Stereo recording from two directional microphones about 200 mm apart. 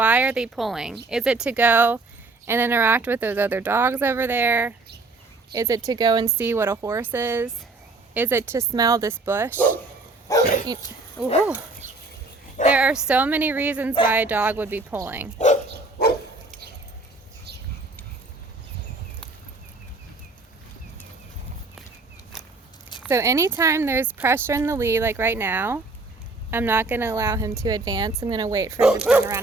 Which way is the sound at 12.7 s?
5° right (ahead or behind).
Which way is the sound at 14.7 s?
10° right (ahead or behind).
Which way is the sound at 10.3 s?
15° left (ahead or behind).